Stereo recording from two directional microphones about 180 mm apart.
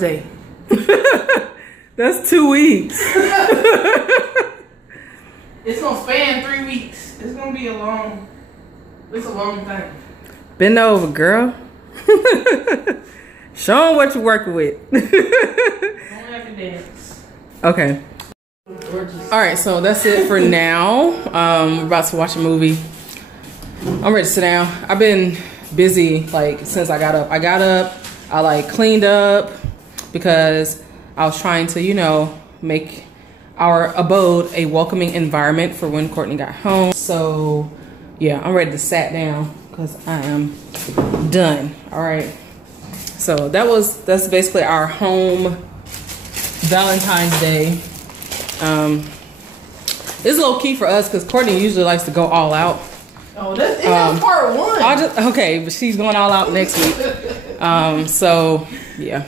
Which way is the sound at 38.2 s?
10° right (ahead or behind).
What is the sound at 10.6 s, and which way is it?
Speech, 15° left (ahead or behind).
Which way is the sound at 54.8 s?
10° right (ahead or behind).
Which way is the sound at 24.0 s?
20° right (ahead or behind).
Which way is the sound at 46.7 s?
25° right (ahead or behind).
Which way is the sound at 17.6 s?
10° left (ahead or behind).